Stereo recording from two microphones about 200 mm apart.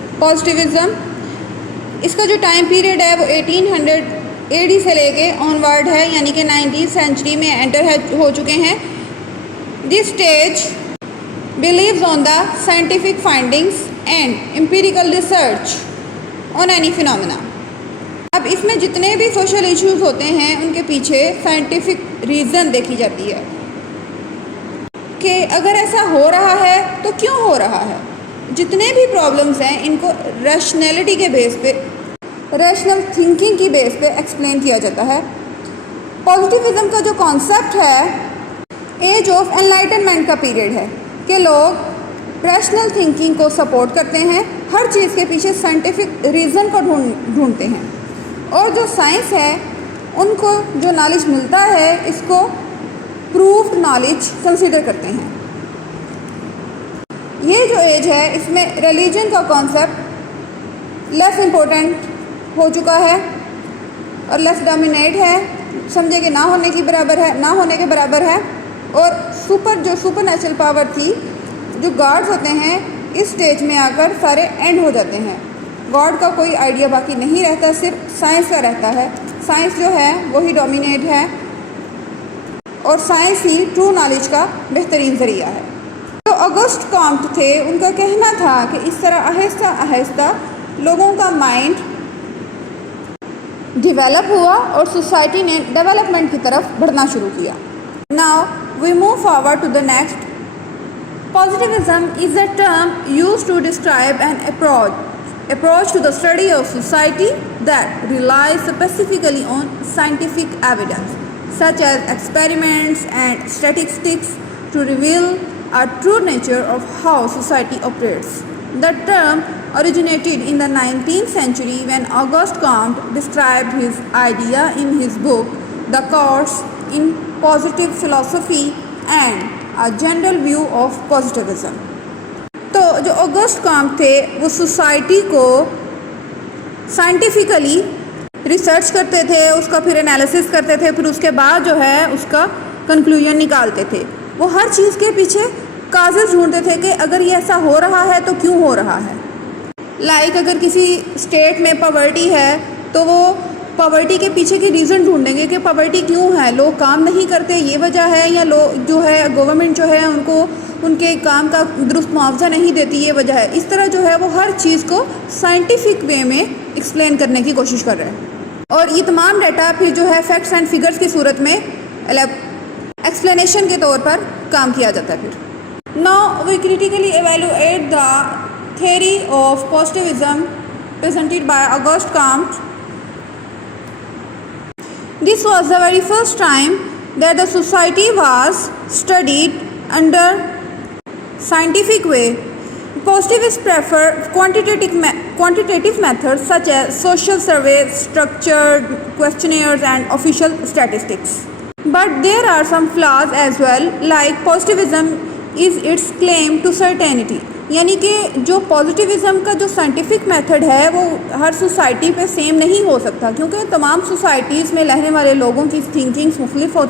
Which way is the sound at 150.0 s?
30° left (ahead or behind).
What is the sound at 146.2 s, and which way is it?
Speech, 15° left (ahead or behind).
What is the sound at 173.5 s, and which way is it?
A woman's voice, 30° left (ahead or behind).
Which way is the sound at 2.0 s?
25° left (ahead or behind).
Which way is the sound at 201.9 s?
30° left (ahead or behind).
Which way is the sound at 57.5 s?
25° left (ahead or behind).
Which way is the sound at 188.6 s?
75° left (ahead or behind).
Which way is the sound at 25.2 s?
30° left (ahead or behind).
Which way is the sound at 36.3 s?
25° left (ahead or behind).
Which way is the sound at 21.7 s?
30° left (ahead or behind).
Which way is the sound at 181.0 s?
30° left (ahead or behind).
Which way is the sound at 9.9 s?
25° left (ahead or behind).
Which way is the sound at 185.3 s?
25° left (ahead or behind).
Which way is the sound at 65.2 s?
30° left (ahead or behind).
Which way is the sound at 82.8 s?
30° left (ahead or behind).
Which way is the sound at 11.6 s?
25° left (ahead or behind).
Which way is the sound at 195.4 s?
25° left (ahead or behind).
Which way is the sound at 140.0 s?
35° left (ahead or behind).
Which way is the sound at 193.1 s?
25° left (ahead or behind).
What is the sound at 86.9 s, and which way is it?
A woman's voice, 30° left (ahead or behind).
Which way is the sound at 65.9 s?
25° left (ahead or behind).